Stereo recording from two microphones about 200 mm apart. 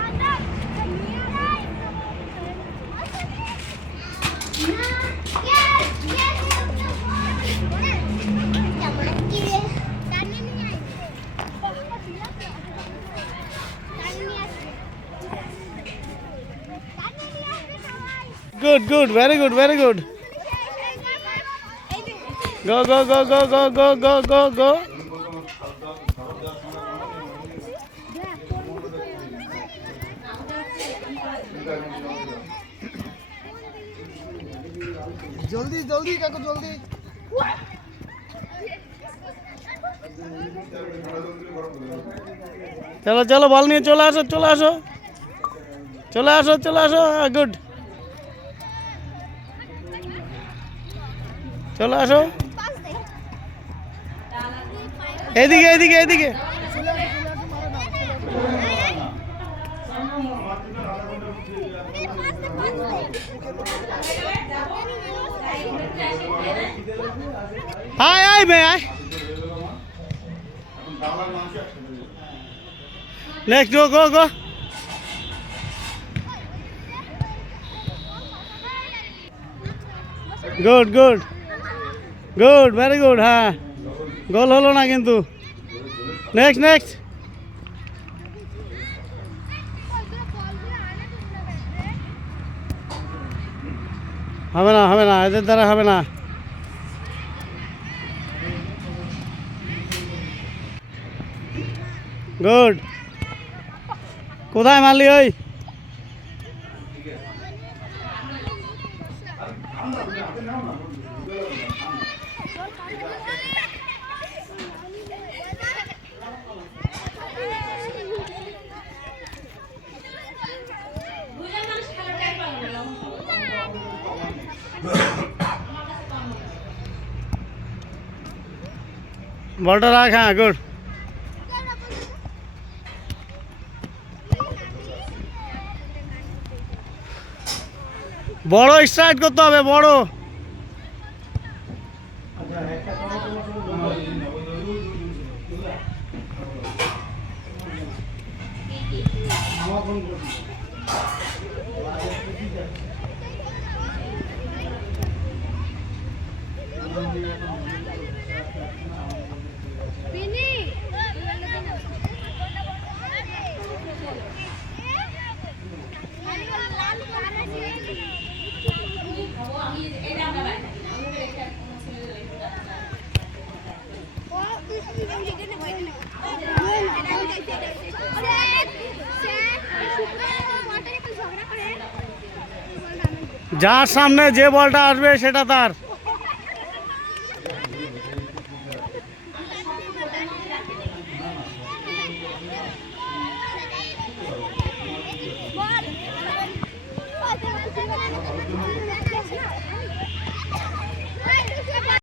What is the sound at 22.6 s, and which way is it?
Speech, 5° right (ahead or behind).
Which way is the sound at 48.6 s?
50° left (ahead or behind).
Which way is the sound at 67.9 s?
5° right (ahead or behind).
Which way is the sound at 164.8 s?
35° left (ahead or behind).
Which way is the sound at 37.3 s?
40° left (ahead or behind).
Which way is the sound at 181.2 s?
40° left (ahead or behind).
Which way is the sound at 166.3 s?
35° left (ahead or behind).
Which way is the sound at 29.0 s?
45° left (ahead or behind).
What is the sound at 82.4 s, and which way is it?
Speech, 5° left (ahead or behind).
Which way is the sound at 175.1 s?
40° left (ahead or behind).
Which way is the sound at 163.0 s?
40° left (ahead or behind).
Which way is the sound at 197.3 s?
35° left (ahead or behind).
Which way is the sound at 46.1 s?
10° right (ahead or behind).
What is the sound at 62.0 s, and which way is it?
Children playing, 45° left (ahead or behind).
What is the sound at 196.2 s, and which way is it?
Children playing, 30° left (ahead or behind).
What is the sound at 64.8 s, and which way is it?
Children playing, 40° left (ahead or behind).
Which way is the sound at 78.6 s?
50° right (ahead or behind).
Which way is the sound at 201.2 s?
40° left (ahead or behind).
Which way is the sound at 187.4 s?
40° left (ahead or behind).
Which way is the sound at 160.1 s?
40° left (ahead or behind).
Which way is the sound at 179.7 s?
35° left (ahead or behind).